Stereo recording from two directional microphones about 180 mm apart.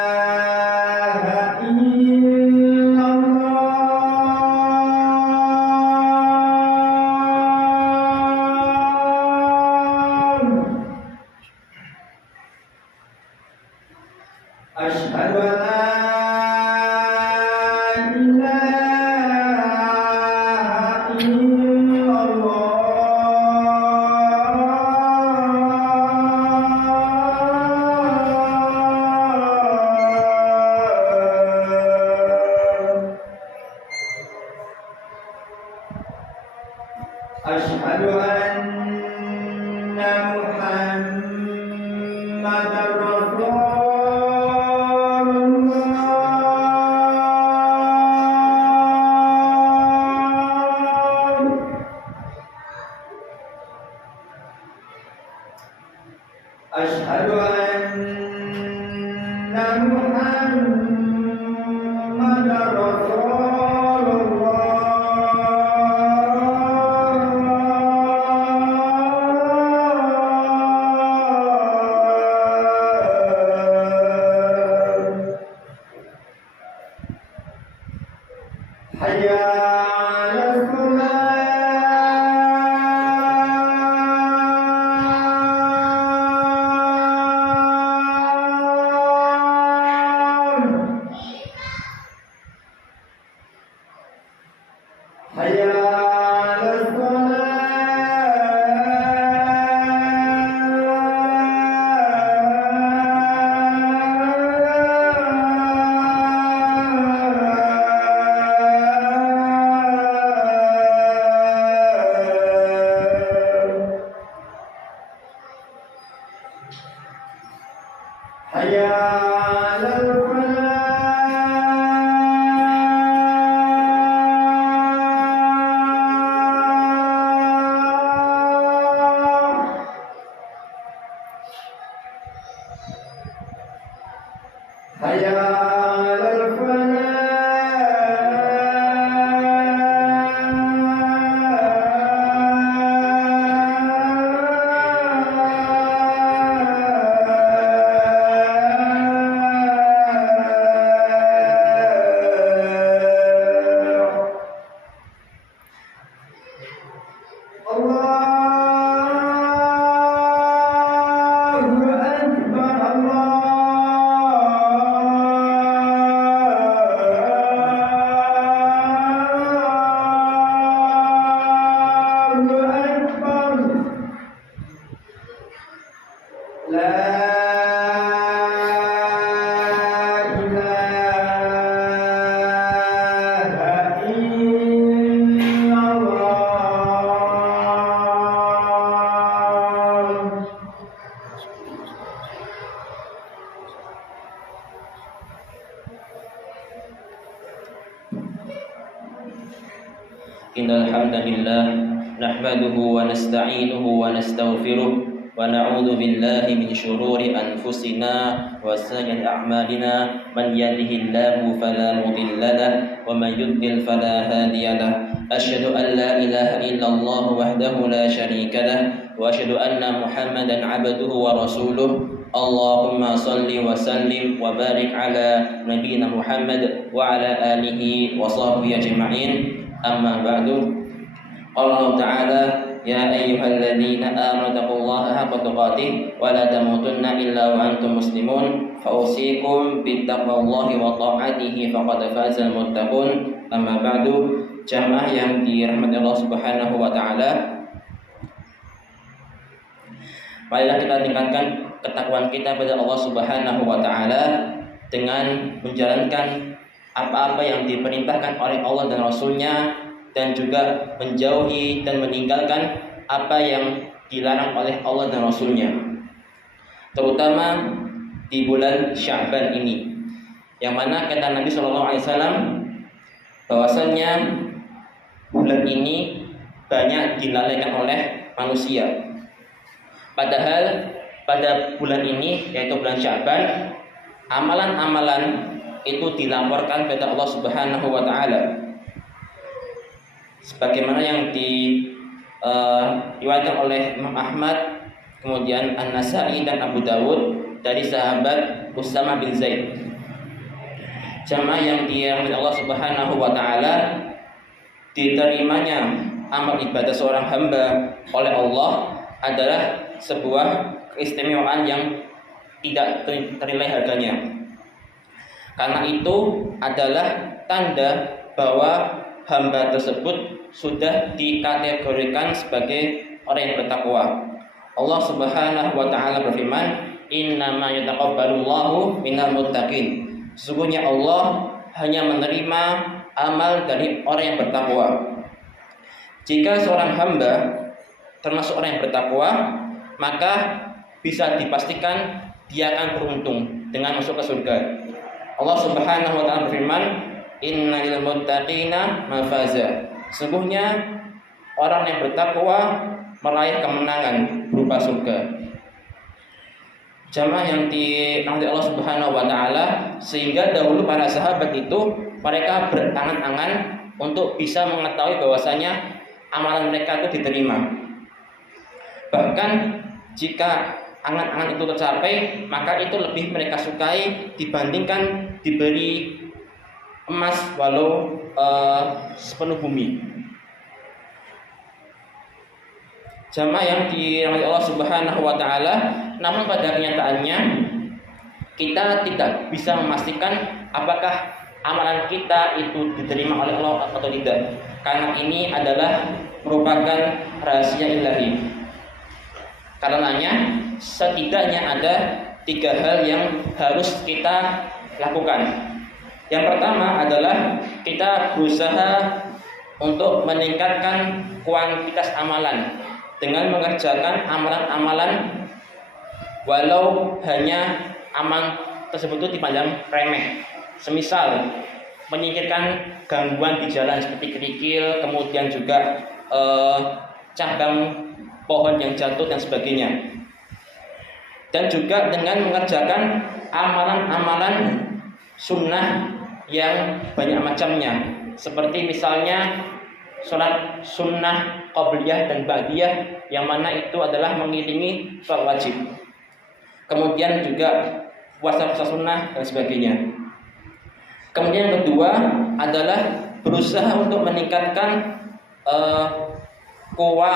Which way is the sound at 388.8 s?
20° right (ahead or behind).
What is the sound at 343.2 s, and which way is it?
Speech, 20° right (ahead or behind).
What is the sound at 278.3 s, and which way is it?
A man's voice, 25° right (ahead or behind).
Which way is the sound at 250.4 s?
25° right (ahead or behind).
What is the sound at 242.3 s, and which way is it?
A man's voice, 25° right (ahead or behind).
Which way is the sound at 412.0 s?
25° right (ahead or behind).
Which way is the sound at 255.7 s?
20° right (ahead or behind).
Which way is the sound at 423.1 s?
20° right (ahead or behind).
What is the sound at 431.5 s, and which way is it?
A man's voice, 25° right (ahead or behind).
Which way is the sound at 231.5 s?
20° right (ahead or behind).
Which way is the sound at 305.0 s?
25° right (ahead or behind).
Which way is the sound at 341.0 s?
25° right (ahead or behind).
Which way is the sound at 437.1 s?
20° right (ahead or behind).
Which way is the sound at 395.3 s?
20° right (ahead or behind).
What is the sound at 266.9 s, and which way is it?
A man's voice, 25° right (ahead or behind).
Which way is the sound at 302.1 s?
25° right (ahead or behind).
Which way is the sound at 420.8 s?
15° right (ahead or behind).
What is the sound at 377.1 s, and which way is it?
A man's voice, 20° right (ahead or behind).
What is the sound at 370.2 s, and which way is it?
A man's voice, 25° right (ahead or behind).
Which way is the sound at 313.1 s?
25° right (ahead or behind).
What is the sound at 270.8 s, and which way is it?
A man's voice, 25° right (ahead or behind).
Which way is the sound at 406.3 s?
20° right (ahead or behind).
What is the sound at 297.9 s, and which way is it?
A man's voice, 20° right (ahead or behind).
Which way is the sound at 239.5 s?
25° right (ahead or behind).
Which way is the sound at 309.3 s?
25° right (ahead or behind).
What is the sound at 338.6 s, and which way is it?
A man's voice, 25° right (ahead or behind).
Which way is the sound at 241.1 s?
Centre (ahead or behind).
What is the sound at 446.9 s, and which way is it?
A man's voice, 25° right (ahead or behind).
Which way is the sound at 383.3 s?
20° right (ahead or behind).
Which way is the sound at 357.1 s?
20° right (ahead or behind).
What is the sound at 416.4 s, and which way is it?
A man's voice, 20° right (ahead or behind).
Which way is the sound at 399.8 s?
25° right (ahead or behind).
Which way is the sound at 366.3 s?
20° right (ahead or behind).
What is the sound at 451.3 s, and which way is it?
A man's voice, 20° right (ahead or behind).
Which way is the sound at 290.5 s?
20° right (ahead or behind).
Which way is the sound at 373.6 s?
25° right (ahead or behind).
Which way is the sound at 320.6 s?
25° right (ahead or behind).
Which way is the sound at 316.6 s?
25° right (ahead or behind).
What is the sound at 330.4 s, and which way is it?
A man's voice, 25° right (ahead or behind).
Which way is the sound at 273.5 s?
20° right (ahead or behind).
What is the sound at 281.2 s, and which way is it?
A man's voice, 20° right (ahead or behind).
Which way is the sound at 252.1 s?
25° right (ahead or behind).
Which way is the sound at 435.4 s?
20° right (ahead or behind).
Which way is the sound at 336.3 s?
25° right (ahead or behind).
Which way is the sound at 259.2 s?
20° right (ahead or behind).